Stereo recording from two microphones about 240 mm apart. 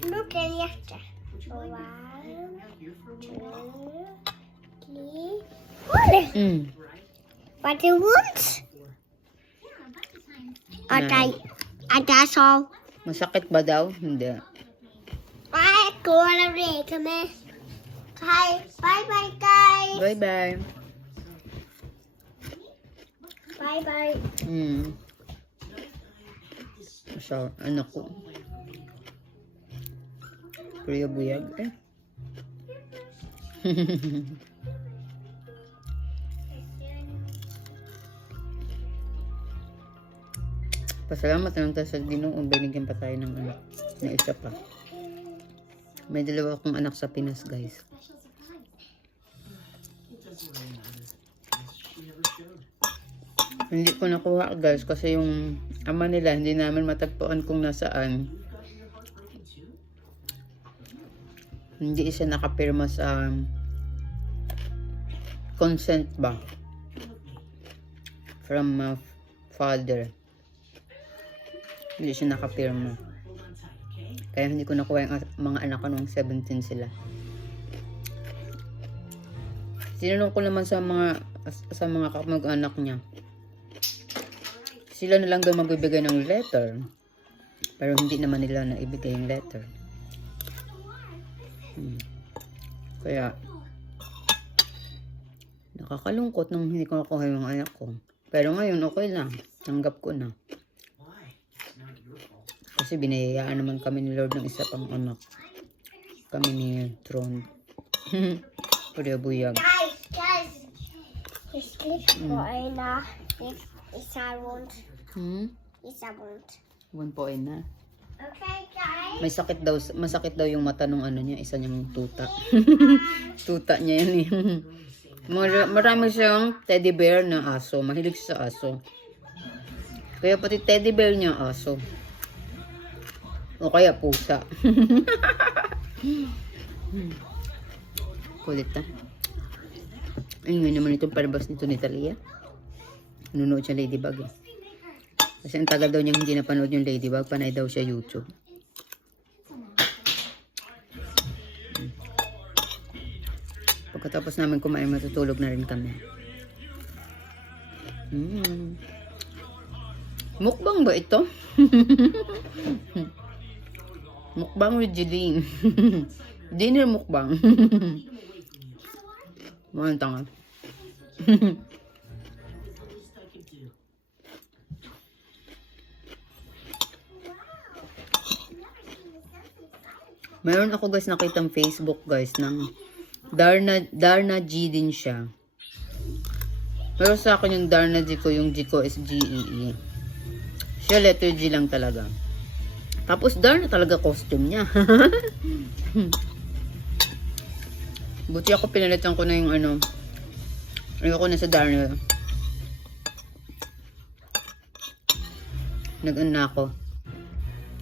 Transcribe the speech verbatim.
Look at jeszcze. One, two, three, four. Mm. What you want? Atay, ataso. Masakit ba daw? Hindi. Ay, kuha na rin kami. Hi, bye-bye guys. Bye-bye. Bye-bye. Mm. So, anak ko. Kuya buyag eh. Pasalamat na lang tayo sa Ginoo, binigyan pa tayo ng anak na isa pa. May dalawa akong anak sa Pinas, guys. Hindi ko nakuha, guys, kasi yung ama nila hindi namin matagpuan kung nasaan. Hindi siya nakapirma sa consent ba from uh, father. Hindi siya nakapirma. Kaya hindi ko nakuha yung mga anak ko nung seventeen sila. Sinanong ko naman sa mga sa mga kamag-anak niya. Sila na lang daw magbibigay ng letter. Pero hindi naman nila na ibigay yung letter. Hmm. Kaya nakakalungkot nung hindi ko nakuha yung anak ko. Pero ngayon okay lang. Tanggap ko na. Kasi binayayaan naman kami ni Lord ng isa pang anak. Kami ni Tron. Kuya buyag. Guys, guys. Sleep po ay na. Isa won't. Hmm? Isa won't. One po ay na. Okay, guys. May sakit daw, masakit daw yung mata nung ano niya, isa niyang tuta. Tuta niya yan eh. Mar marami siyang teddy bear na aso. Mahilig siya sa aso. Kaya pati teddy bear niya aso. O kaya pusa. Kulit na. Ayun nga naman itong palabas nito ni Talia. Nunood siya Ladybug eh. Kasi ang tagal daw niyang hindi napanood yung Ladybug. Panay daw siya YouTube. Pagkatapos namin kumain, matutulog na rin kami. Mm. Mukbang ba ito? Mukbang with Jeline. Dinner mukbang. Mga tanga. Mayroon ako guys nakitang Facebook guys ng Darna Darna G din siya. Pero sa akin yung Darna G ko, yung G ko is G E E. Siya letter G lang talaga. Tapos Darna talaga costume niya. Buti ako pinalitan ko na yung ano. Ayoko na sa Darna. Nag-an na ako.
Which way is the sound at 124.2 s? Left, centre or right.
Centre.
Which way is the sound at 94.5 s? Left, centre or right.
Centre.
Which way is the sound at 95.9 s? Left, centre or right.
Centre.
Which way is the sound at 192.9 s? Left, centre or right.
Centre.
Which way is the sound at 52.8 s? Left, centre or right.
Centre.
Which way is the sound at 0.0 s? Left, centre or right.
Centre.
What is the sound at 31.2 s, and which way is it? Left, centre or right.
Dishes, centre.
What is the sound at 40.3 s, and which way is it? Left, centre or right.
Speech, centre.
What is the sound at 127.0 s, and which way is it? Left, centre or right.
Speech, centre.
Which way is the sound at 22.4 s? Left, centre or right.
Centre.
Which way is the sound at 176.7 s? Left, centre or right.
Centre.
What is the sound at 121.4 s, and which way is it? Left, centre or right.
Speech, centre.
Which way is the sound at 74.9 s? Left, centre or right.
Centre.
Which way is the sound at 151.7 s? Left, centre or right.
Centre.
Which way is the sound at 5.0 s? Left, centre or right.
Centre.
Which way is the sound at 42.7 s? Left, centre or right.
Centre.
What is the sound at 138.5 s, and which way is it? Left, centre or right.
Speech, centre.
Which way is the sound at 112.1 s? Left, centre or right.
Centre.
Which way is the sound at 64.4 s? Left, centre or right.
Centre.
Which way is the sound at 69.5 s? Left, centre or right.
Centre.